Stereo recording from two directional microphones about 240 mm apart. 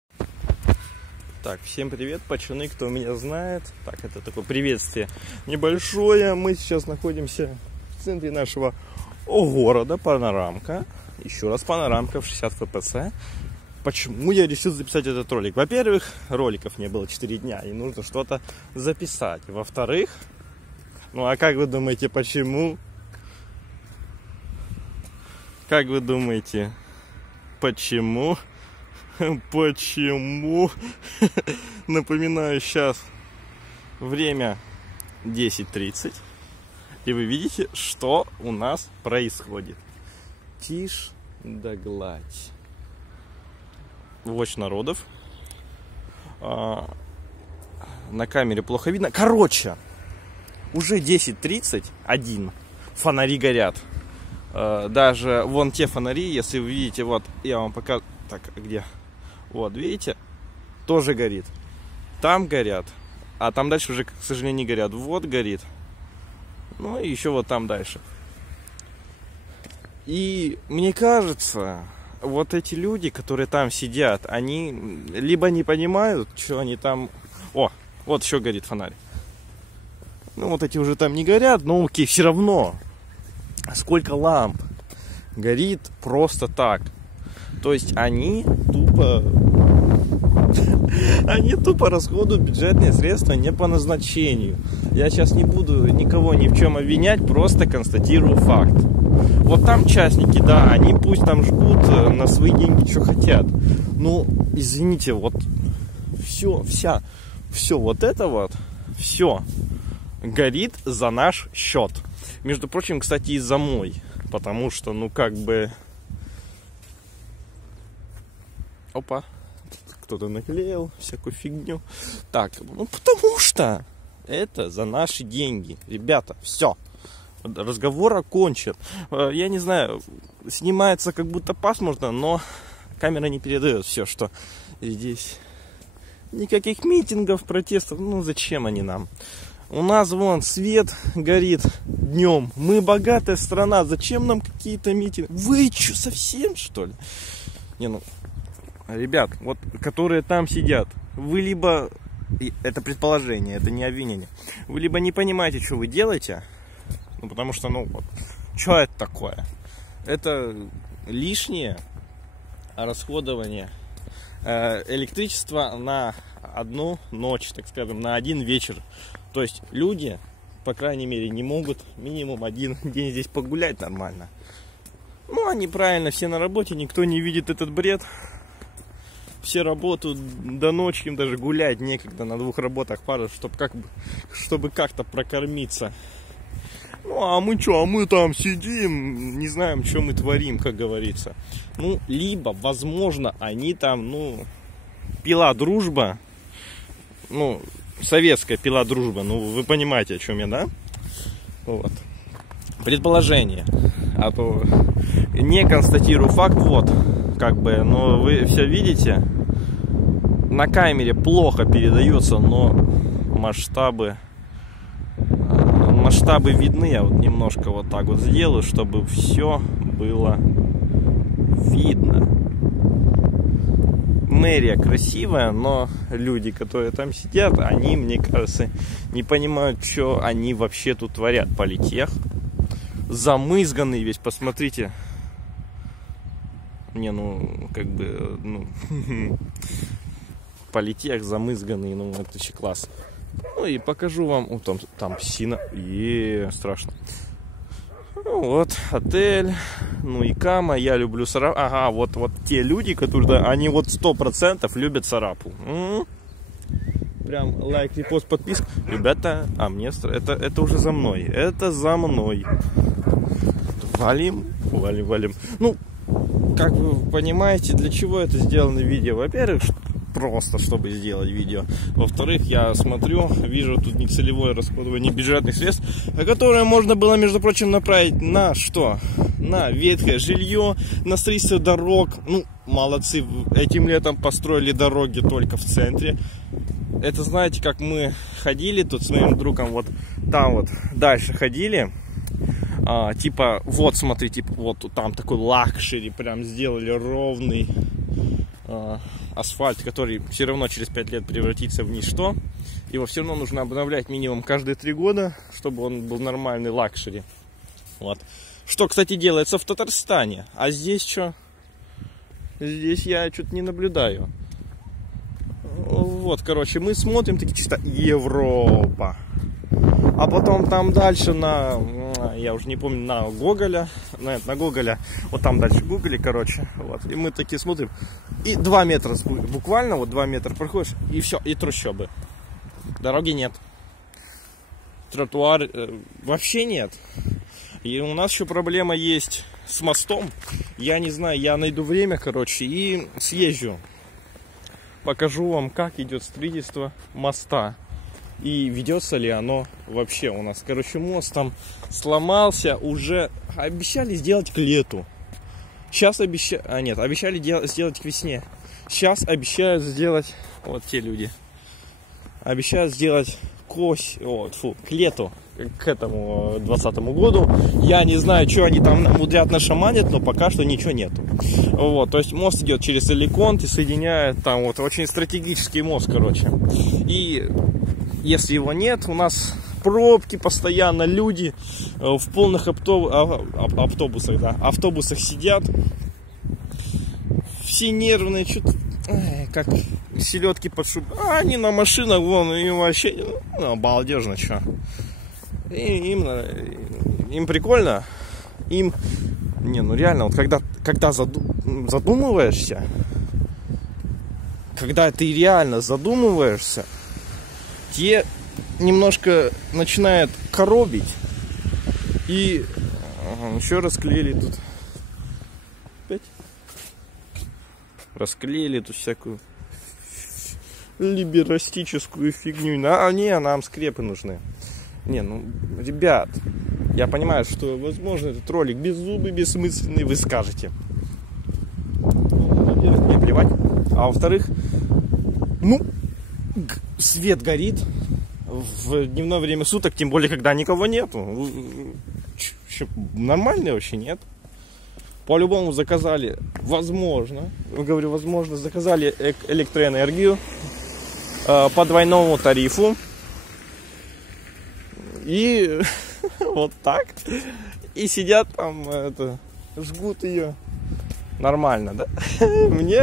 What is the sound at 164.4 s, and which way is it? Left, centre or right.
Speech, centre.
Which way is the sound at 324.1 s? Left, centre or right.
Centre.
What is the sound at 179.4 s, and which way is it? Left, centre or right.
Speech, left.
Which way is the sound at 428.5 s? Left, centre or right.
Centre.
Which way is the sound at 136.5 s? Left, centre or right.
Centre.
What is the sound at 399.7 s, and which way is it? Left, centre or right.
Speech, centre.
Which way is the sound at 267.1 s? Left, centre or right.
Right.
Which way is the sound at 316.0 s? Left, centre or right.
Left.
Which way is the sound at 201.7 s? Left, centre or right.
Left.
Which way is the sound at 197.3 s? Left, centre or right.
Centre.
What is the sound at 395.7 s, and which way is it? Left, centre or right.
Speech, left.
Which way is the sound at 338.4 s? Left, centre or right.
Centre.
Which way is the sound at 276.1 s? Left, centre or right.
Left.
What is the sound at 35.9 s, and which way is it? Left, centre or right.
Speech, centre.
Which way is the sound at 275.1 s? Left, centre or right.
Left.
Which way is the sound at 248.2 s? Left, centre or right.
Centre.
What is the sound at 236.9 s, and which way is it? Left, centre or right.
Speech, centre.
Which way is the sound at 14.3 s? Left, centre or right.
Centre.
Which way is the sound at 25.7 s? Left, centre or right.
Centre.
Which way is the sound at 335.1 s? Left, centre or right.
Left.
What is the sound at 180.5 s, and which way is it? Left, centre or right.
Speech, centre.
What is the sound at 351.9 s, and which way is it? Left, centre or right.
Speech, left.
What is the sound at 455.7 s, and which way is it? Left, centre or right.
Speech, right.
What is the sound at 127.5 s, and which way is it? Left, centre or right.
Speech, centre.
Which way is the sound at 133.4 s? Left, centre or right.
Centre.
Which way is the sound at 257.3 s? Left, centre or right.
Right.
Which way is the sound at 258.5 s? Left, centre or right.
Centre.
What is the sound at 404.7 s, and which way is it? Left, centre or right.
Speech, right.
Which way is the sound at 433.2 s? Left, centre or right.
Centre.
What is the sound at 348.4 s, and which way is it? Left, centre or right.
Speech, left.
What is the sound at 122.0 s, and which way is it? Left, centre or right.
Speech, centre.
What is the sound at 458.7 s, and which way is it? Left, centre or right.
Speech, centre.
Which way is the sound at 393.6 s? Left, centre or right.
Left.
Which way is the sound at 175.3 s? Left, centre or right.
Centre.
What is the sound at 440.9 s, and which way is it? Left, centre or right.
Speech, centre.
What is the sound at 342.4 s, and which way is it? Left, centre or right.
Speech, left.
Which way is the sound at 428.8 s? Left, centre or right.
Right.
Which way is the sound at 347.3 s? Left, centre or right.
Centre.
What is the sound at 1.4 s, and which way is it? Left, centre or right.
Speech, centre.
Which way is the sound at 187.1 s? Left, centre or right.
Centre.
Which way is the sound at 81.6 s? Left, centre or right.
Centre.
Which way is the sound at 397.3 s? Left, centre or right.
Centre.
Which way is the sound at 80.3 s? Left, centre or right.
Centre.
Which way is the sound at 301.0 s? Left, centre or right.
Left.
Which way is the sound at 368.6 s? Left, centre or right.
Left.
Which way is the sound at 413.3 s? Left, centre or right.
Centre.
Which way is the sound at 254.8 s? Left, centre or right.
Centre.